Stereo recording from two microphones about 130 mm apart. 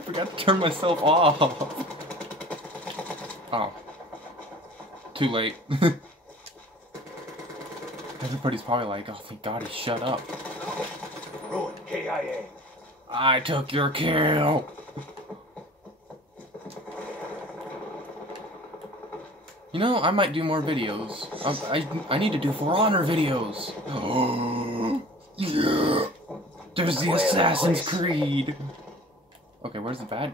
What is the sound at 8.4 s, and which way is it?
Speech, 45° right (ahead or behind).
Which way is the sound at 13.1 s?
45° right (ahead or behind).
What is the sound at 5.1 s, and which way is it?
Speech, 40° right (ahead or behind).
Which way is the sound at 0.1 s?
40° right (ahead or behind).